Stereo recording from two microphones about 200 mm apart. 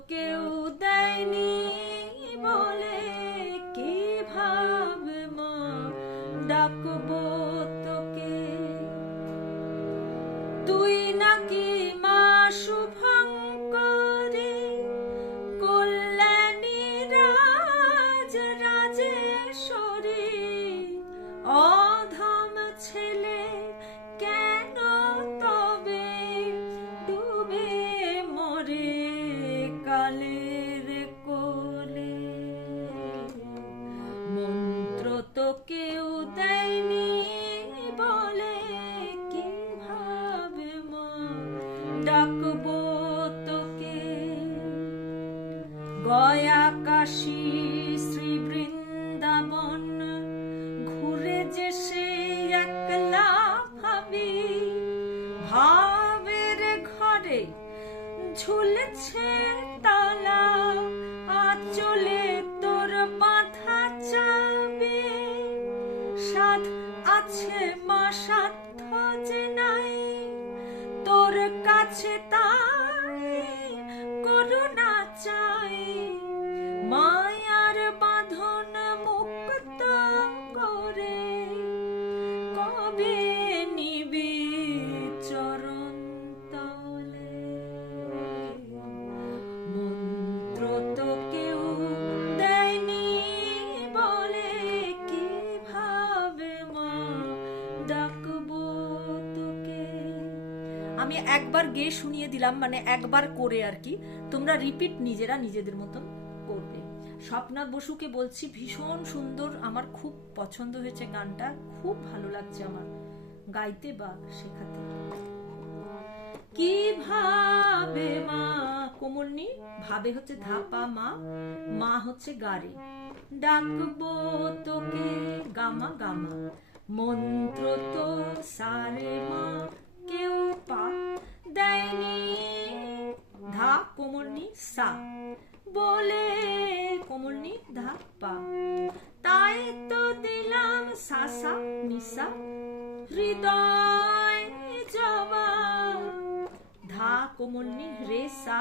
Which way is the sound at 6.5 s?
60° left (ahead or behind).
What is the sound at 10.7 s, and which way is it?
Music, 60° left (ahead or behind).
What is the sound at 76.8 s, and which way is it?
Music, 55° left (ahead or behind).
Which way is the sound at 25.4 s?
60° left (ahead or behind).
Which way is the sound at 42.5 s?
55° left (ahead or behind).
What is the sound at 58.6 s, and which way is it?
Music, 55° left (ahead or behind).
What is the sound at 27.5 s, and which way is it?
Music, 55° left (ahead or behind).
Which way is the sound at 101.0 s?
60° left (ahead or behind).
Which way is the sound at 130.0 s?
60° left (ahead or behind).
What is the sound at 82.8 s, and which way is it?
Music, 55° left (ahead or behind).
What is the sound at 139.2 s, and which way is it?
Music, 60° left (ahead or behind).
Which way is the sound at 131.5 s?
60° left (ahead or behind).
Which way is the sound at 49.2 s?
55° left (ahead or behind).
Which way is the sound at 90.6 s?
55° left (ahead or behind).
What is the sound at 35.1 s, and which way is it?
Music, 60° left (ahead or behind).